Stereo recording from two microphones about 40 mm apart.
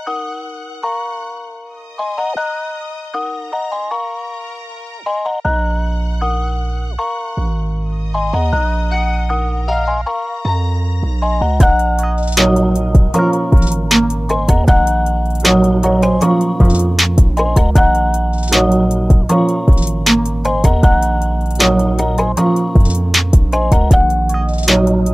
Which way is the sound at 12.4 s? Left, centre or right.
Centre.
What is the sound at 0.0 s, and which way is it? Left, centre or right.
Music, centre.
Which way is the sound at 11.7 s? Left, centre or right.
Centre.